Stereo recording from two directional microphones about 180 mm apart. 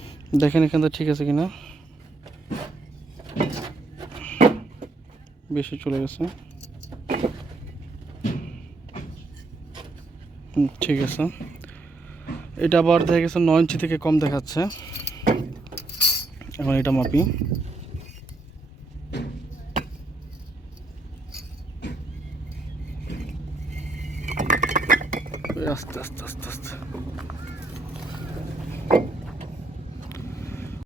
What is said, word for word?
দেখেন এখানটা ঠিক আছে কিনা, বেশি চলে গেছে। ঠিক আছে, এটা আবার দেখা গেছে নয় ইঞ্চি থেকে কম দেখাচ্ছে। এখন এটা মাপি। আস্তে আস্তে আস্তে আস্তে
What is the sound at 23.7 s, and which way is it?
Clink, 40° right (ahead or behind).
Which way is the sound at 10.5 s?
10° left (ahead or behind).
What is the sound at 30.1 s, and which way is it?
Vehicle, 15° left (ahead or behind).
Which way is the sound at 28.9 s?
25° right (ahead or behind).